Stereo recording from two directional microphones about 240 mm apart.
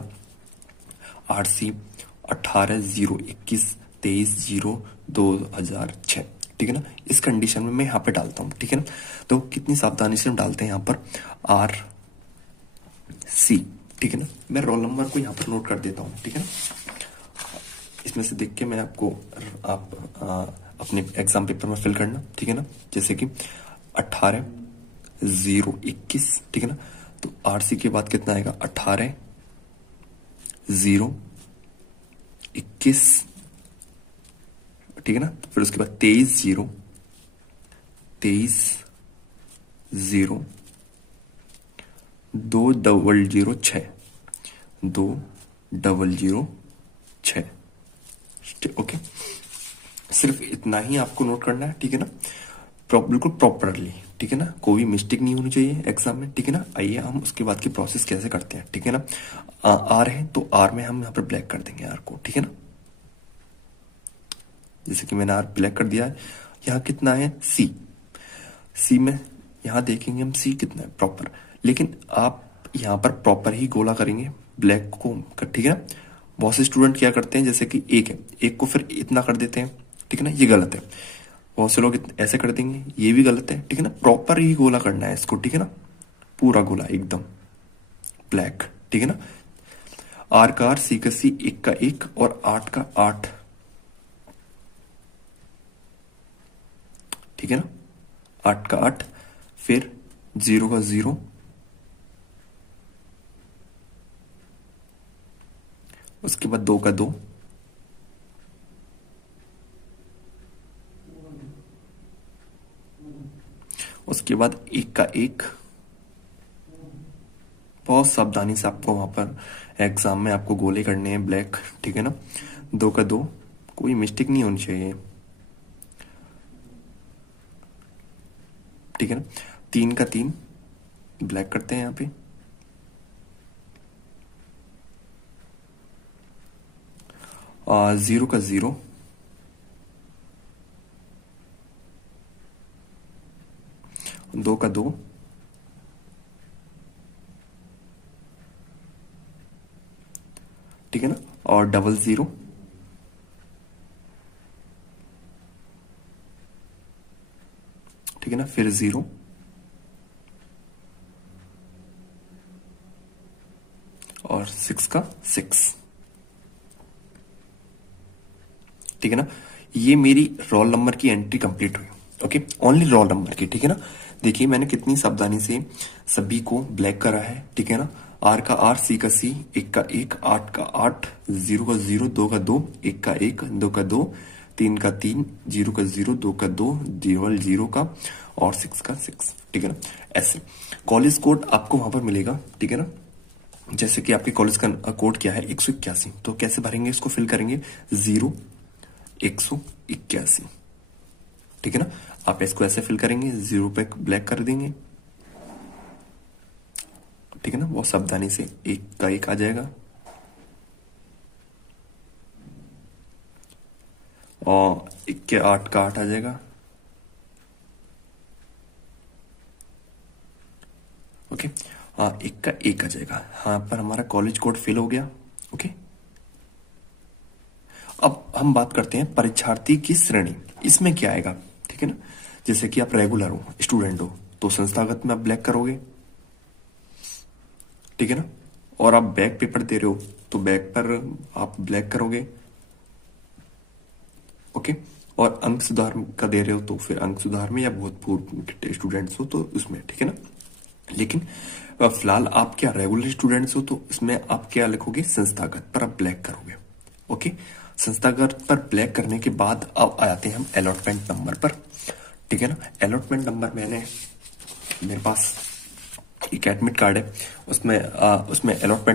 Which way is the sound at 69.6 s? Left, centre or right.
Left.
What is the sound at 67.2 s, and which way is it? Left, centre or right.
Speech, left.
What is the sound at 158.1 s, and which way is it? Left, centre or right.
Speech, left.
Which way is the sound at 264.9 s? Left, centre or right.
Left.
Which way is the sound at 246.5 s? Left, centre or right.
Left.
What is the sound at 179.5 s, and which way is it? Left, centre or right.
Speech, left.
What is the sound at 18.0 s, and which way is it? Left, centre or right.
Speech, left.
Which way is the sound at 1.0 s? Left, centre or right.
Left.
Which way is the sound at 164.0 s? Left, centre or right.
Left.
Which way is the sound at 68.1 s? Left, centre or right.
Left.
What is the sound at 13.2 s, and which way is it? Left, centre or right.
Speech, left.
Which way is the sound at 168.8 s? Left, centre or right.
Left.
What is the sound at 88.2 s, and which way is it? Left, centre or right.
Speech, left.